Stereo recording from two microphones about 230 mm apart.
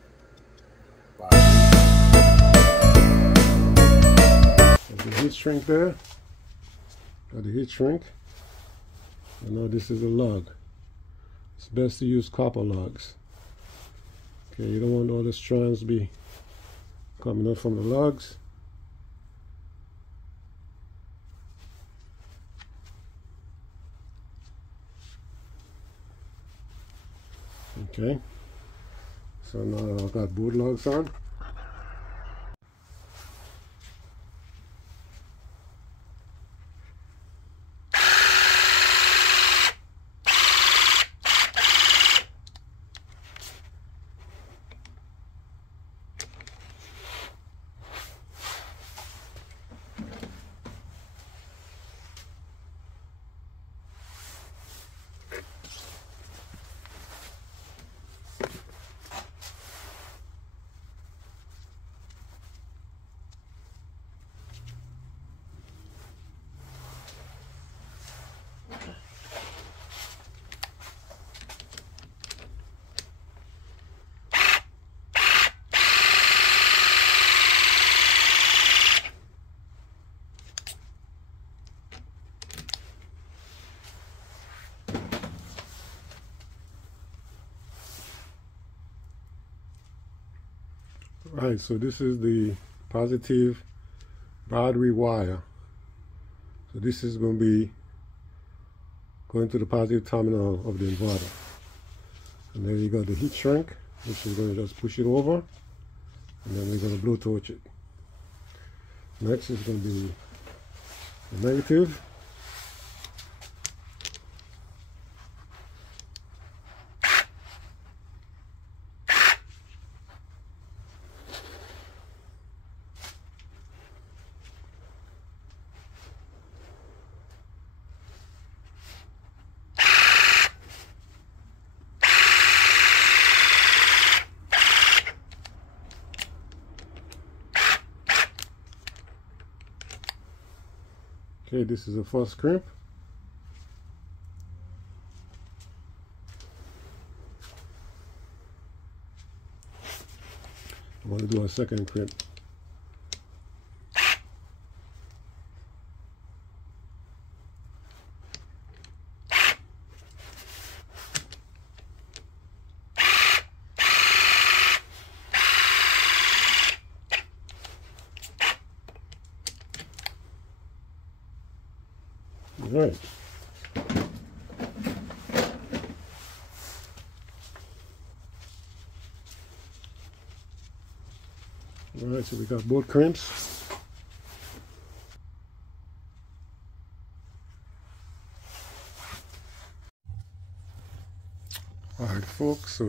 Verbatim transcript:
The heat shrink there. Got the heat shrink. I know this is a lug. It's best to use copper lugs. Okay, you don't want all the strands to be coming up from the lugs. Okay, so now I've got both lugs on. Right, so this is the positive battery wire. So this is going to be going to the positive terminal of the inverter. And then you got the heat shrink, which is going to just push it over, and then we're going to Bluetooth it. Next is going to be the negative. Okay, this is the first crimp. I want to do a second crimp. Right. All right, so we got both crimps. All right, folks, so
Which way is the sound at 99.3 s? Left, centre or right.
Centre.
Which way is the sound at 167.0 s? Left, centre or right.
Left.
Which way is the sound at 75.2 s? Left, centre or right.
Left.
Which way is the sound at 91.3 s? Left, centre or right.
Centre.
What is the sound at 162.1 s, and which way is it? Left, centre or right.
Tick-tock, left.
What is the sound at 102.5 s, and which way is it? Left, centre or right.
Speech, centre.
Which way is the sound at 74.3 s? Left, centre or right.
Left.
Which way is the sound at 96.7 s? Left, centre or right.
Centre.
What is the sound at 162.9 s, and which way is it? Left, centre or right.
Mechanisms, left.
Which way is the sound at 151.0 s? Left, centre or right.
Left.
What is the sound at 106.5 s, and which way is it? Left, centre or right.
Speech, centre.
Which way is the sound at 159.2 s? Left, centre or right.
Left.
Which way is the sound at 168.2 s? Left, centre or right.
Left.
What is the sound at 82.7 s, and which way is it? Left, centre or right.
Computer keyboard, left.